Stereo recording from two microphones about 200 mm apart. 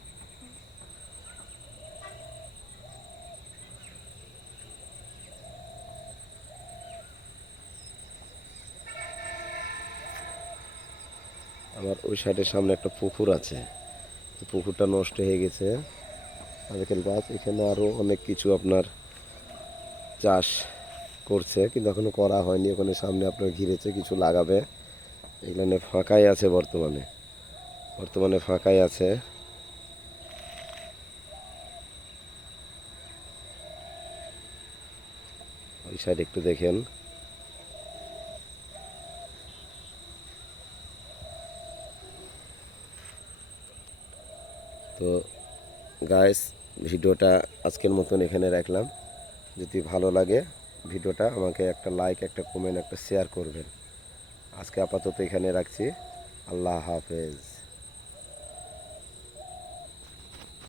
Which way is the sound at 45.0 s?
50° left (ahead or behind).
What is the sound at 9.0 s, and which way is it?
Train, 50° left (ahead or behind).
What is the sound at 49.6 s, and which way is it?
Cricket, 15° left (ahead or behind).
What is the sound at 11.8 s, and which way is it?
Speech, 10° left (ahead or behind).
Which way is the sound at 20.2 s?
10° left (ahead or behind).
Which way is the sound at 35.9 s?
10° left (ahead or behind).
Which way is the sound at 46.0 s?
60° left (ahead or behind).